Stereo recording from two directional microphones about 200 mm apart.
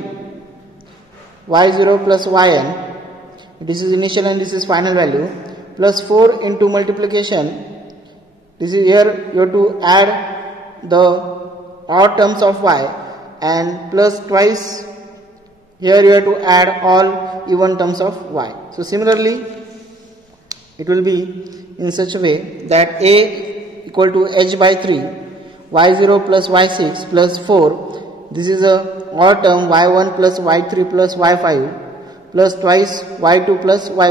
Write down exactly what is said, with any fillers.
y zero plus yn, this is initial and this is final value, plus four into multiplication, this is here you have to add the odd terms of y, and plus twice here you have to add all even terms of y. So similarly it will be in such a way that a equal to h by three, y zero plus y six plus four, this is a odd term y one plus y three plus y five plus twice y two plus y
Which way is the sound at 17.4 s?
20° right (ahead or behind).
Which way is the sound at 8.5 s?
20° right (ahead or behind).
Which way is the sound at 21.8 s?
20° right (ahead or behind).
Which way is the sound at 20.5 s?
20° right (ahead or behind).